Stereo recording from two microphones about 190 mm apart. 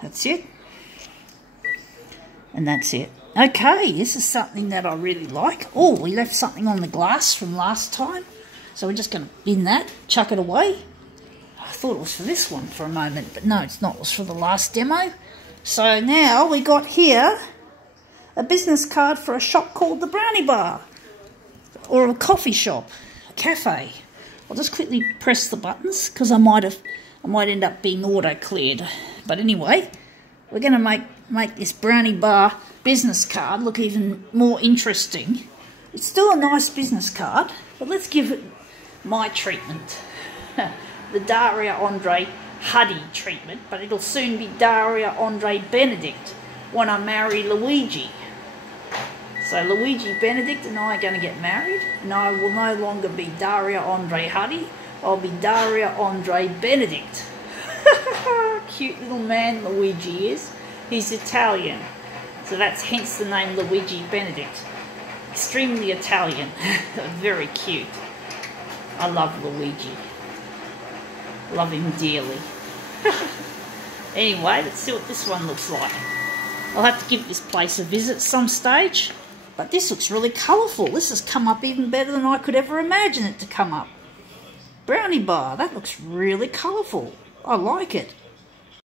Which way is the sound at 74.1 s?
5° right (ahead or behind).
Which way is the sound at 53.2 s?
10° right (ahead or behind).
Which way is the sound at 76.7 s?
20° right (ahead or behind).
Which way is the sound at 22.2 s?
20° right (ahead or behind).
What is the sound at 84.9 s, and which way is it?
Speech, 10° right (ahead or behind).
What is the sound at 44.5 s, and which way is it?
Speech, 5° right (ahead or behind).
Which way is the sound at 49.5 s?
10° right (ahead or behind).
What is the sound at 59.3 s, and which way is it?
Speech, 5° right (ahead or behind).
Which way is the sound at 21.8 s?
20° right (ahead or behind).